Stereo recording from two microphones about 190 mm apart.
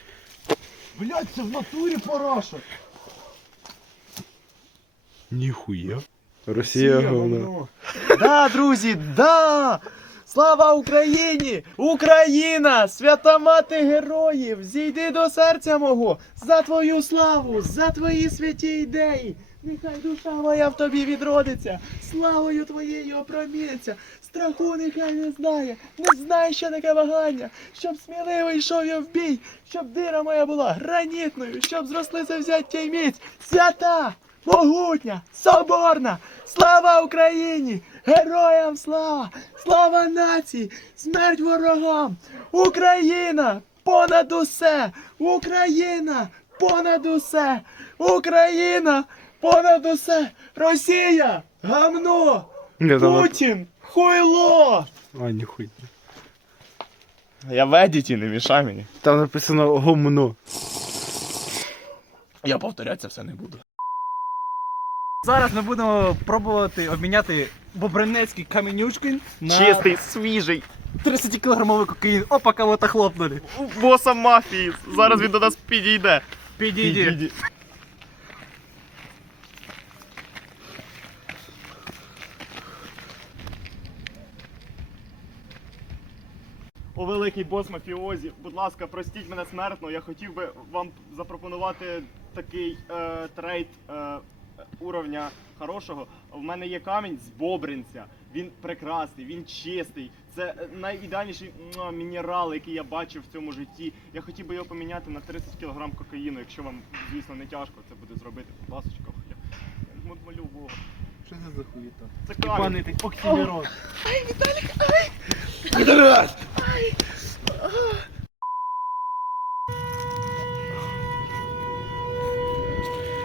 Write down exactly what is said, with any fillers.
Блять, це в натурі параша. Ніхуя. Росія говно. Да, друзі, да! Слава Україні! Україна! Свята мати героїв! Зійди до серця мого! За твою славу! За твої святі ідеї! Нехай душа моя в тобі відродиться! Славою твоєю опроміниться! Страху нехай не знає! Не знає, що таке вагання! Щоб сміливо йшов я в бій! Щоб дира моя була гранітною! Щоб зросли завзяття й міць! Свята! Могутня! Соборна! Слава Україні! Героям слава! Слава нації! Смерть ворогам! Україна! Понад усе! Україна! Понад усе! Україна! Понад усе! Росія! Гамно! Путін! Хуйло! А, ніхуй. Я в едіті, не мішай мені. Там написано гомно. Я повторятися все не буду. Зараз ми будемо пробувати обміняти бобринецький каменючки на... Чистий, свіжий. тридцятикілограмовий кокаїн. Опа, кого-то хлопнули. Боса мафії. Зараз він до нас підійде. Підійде. Підійде. О, великий бос мафіозі, будь ласка, простіть мене смертно. Я хотів би вам запропонувати такий е, трейд е, уровня хорошого. У мене є камінь з Бобринця. Він прекрасний, він чистий. Це найідеальніший мінерал, який я бачив в цьому житті. Я хотів би його поміняти на тридцять кілограм кокаїну. Якщо вам, звісно, не тяжко це буде зробити, будь ласка, я молю Бога. Що це за хуєта? Це камінь. Ти оксимірон. Ай, Віталік, ай! Підраз! Ай!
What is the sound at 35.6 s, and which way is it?
Speech, 10° left (ahead or behind).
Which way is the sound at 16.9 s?
55° right (ahead or behind).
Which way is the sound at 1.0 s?
15° left (ahead or behind).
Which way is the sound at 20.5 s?
Centre (ahead or behind).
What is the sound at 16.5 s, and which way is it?
A man's voice, centre (ahead or behind).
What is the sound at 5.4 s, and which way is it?
Speech, centre (ahead or behind).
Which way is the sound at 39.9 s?
55° right (ahead or behind).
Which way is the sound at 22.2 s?
65° right (ahead or behind).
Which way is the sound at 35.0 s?
Centre (ahead or behind).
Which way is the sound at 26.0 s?
Centre (ahead or behind).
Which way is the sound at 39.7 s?
35° right (ahead or behind).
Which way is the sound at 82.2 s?
5° left (ahead or behind).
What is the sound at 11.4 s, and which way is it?
A man's voice, 5° right (ahead or behind).